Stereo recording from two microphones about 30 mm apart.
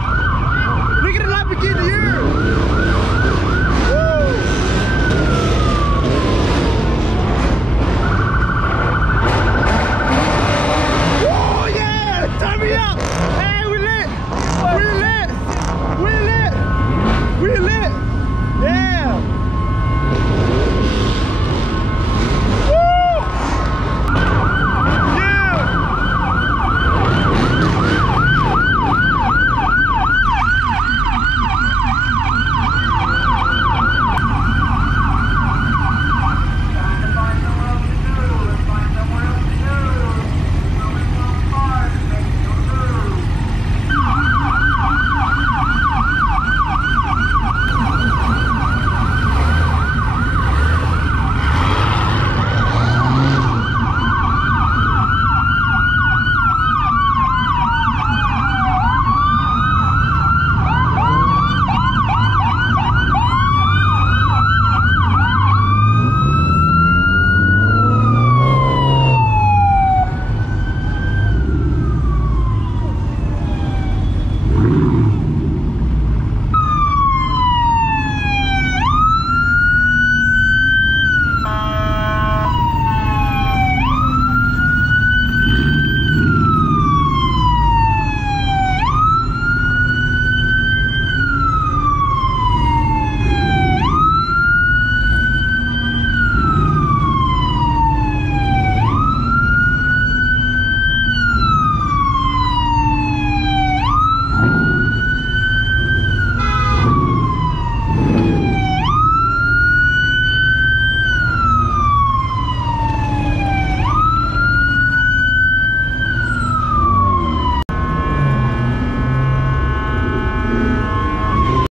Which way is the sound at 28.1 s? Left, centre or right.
Left.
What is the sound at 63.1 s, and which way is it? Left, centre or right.
Emergency vehicle, left.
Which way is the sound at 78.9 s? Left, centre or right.
Left.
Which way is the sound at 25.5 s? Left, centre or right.
Left.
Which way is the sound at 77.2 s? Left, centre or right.
Left.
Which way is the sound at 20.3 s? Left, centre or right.
Left.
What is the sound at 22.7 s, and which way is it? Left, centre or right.
Boat, left.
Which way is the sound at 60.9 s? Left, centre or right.
Centre.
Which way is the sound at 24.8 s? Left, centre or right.
Left.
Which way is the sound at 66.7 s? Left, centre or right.
Left.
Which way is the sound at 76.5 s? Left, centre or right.
Left.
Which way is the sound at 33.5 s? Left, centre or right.
Left.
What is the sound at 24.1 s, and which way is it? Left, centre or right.
Emergency vehicle, left.